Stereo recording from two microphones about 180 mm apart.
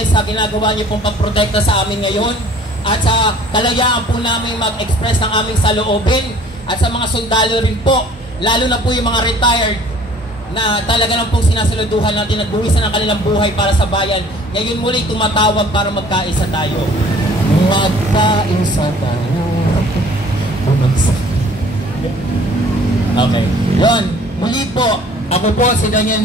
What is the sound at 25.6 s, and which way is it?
Speech, 45° left (ahead or behind).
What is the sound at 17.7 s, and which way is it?
A man's voice, 25° left (ahead or behind).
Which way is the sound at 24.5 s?
25° left (ahead or behind).